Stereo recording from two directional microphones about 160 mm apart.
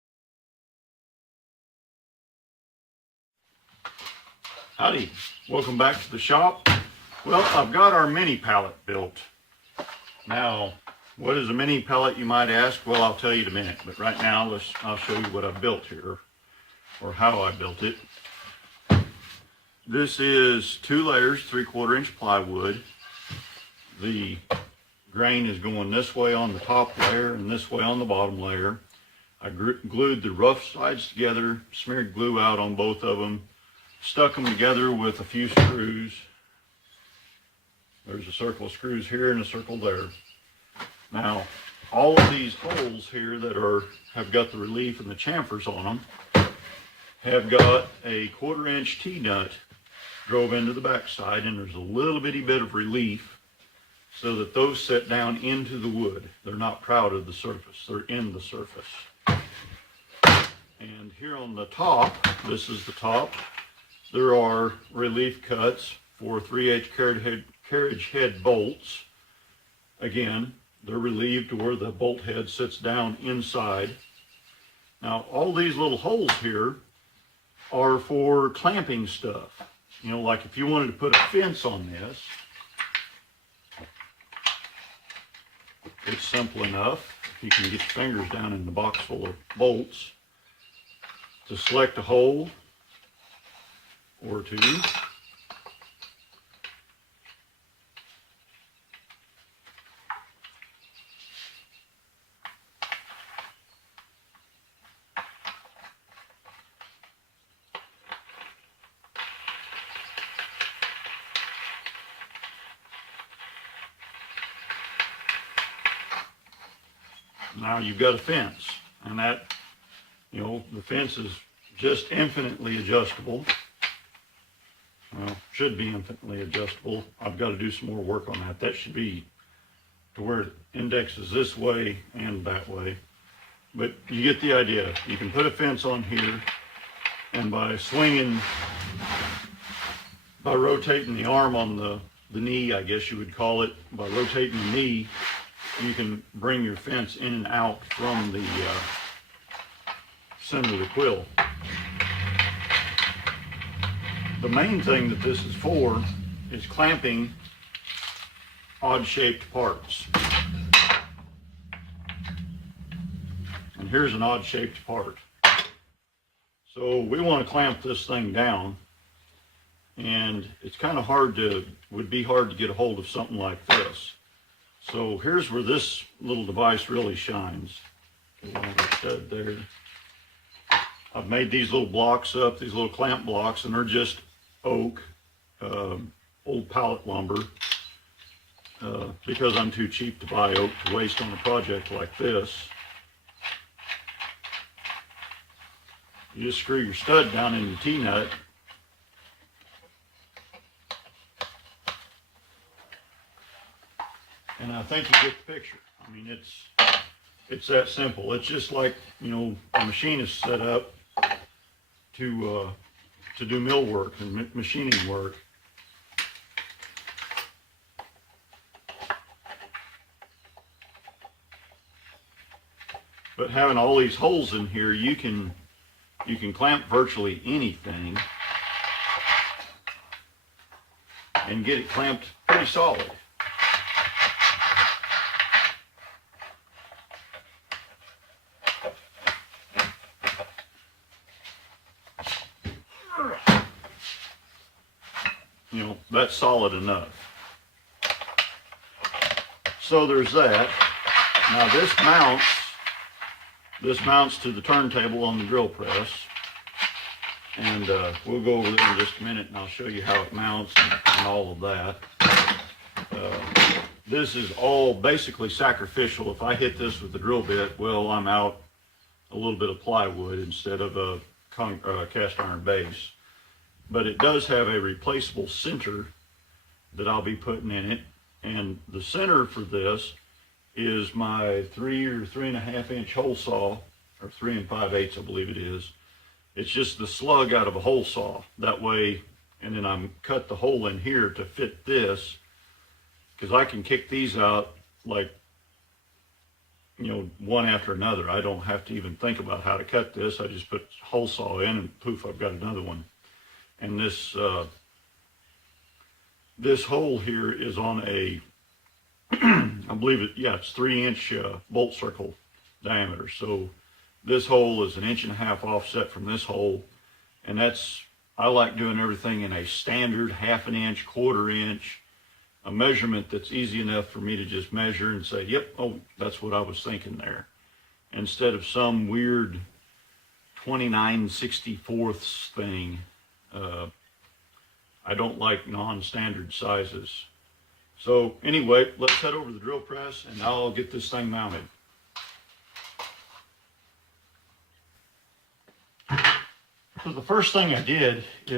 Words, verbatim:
Howdy, welcome back to the shop. Well, I've got our mini pallet built. Now, what is a mini pallet, you might ask? Well, I'll tell you in a minute, but right now let's I'll show you what I built here, or how I built it. This is two layers, three quarter inch plywood. The grain is going this way on the top layer and this way on the bottom layer. I glued the rough sides together, smeared glue out on both of them, stuck them together with a few screws. There's a circle of screws here and a circle there. Now, all of these holes here that are have got the relief and the chamfers on them have got a quarter inch T-nut drove into the back side, and there's a little bitty bit of relief so that those set down into the wood. They're not proud of the surface, they're in the surface. And here on the top, this is the top, there are relief cuts for three eighths carriage head, carriage head bolts. Again, they're relieved where the bolt head sits down inside. Now, all these little holes here are for clamping stuff. You know, like if you wanted to put a fence on this, it's simple enough. You can get your fingers down in the box full of bolts to select a hole or two. Now you've got a fence, and that, you know, the fence is just infinitely adjustable. Well, should be infinitely adjustable. I've got to do some more work on that. That should be to where it indexes this way and that way. But you get the idea. You can put a fence on here, and by swinging, by rotating the arm on the, the knee, I guess you would call it, by rotating the knee, you can bring your fence in and out from the uh, center of the quill. The main thing that this is for is clamping odd-shaped parts. And here's an odd-shaped part. So we want to clamp this thing down, and it's kind of hard to, would be hard to get a hold of something like this. So here's where this little device really shines. Like I said there, I've made these little blocks up, these little clamp blocks, and they're just oak, uh, old pallet lumber, uh, because I'm too cheap to buy oak to waste on a project like this. You just screw your stud down in your T-nut, and I think you get the picture. I mean, it's it's that simple. It's just like, you know, a machine is set up to uh, to do mill work and machining work. But having all these holes in here, you can you can clamp virtually anything and get it clamped pretty solid. You know, that's solid enough. So there's that. Now this mounts, this mounts to the turntable on the drill press. And uh, we'll go over there in just a minute and I'll show you how it mounts and, and all of that. Uh, this is all basically sacrificial. If I hit this with the drill bit, well, I'm out a little bit of plywood instead of a con uh, cast iron base. But it does have a replaceable center that I'll be putting in it. And the center for this is my three or three and a half inch hole saw, or three and five eighths, I believe it is. It's just the slug out of a hole saw. That way, and then I'm cut the hole in here to fit this, because I can kick these out like, you know, one after another. I don't have to even think about how to cut this. I just put a hole saw in and poof, I've got another one. And this uh, this hole here is on a, I believe it, yeah, it's three inch uh, bolt circle diameter. So this hole is an inch and a half offset from this hole. And that's, I like doing everything in a standard half an inch, quarter inch, a measurement that's easy enough for me to just measure and say, yep, oh, that's what I was thinking there. Instead of some weird twenty-nine sixty-fourths thing. Uh, I don't like non-standard sizes. So anyway, let's head over to the drill press and I'll get this thing mounted. So the first thing I did is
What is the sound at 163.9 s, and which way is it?
Speech, 35° left (ahead or behind).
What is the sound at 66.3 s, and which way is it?
Speech, 35° left (ahead or behind).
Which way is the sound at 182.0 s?
30° left (ahead or behind).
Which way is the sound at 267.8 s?
30° left (ahead or behind).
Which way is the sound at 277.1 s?
40° left (ahead or behind).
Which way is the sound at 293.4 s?
45° left (ahead or behind).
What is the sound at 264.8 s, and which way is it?
Speech, 35° left (ahead or behind).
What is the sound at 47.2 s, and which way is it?
Speech, 40° left (ahead or behind).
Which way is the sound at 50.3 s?
45° left (ahead or behind).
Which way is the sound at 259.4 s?
40° left (ahead or behind).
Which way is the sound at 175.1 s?
35° left (ahead or behind).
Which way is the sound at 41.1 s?
35° left (ahead or behind).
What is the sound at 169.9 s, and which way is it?
Speech, 45° left (ahead or behind).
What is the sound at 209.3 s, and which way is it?
Speech, 45° left (ahead or behind).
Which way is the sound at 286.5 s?
40° left (ahead or behind).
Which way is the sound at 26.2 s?
35° left (ahead or behind).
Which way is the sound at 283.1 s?
45° left (ahead or behind).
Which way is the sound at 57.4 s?
40° left (ahead or behind).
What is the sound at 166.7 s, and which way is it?
Speech, 40° left (ahead or behind).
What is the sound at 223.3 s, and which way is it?
Speech, 45° left (ahead or behind).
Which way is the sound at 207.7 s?
50° left (ahead or behind).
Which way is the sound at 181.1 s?
50° left (ahead or behind).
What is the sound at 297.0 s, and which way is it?
Speech, 40° left (ahead or behind).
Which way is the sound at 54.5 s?
35° left (ahead or behind).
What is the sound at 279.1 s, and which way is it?
Speech, 40° left (ahead or behind).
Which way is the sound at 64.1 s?
35° left (ahead or behind).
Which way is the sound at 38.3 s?
35° left (ahead or behind).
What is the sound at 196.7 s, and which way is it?
Speech, 35° left (ahead or behind).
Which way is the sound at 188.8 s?
30° left (ahead or behind).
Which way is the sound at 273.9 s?
40° left (ahead or behind).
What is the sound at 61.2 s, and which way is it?
Speech, 40° left (ahead or behind).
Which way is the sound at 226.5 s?
40° left (ahead or behind).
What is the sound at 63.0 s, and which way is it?
Speech, 15° left (ahead or behind).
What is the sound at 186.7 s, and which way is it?
Speech, 35° left (ahead or behind).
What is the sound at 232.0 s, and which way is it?
Speech, 45° left (ahead or behind).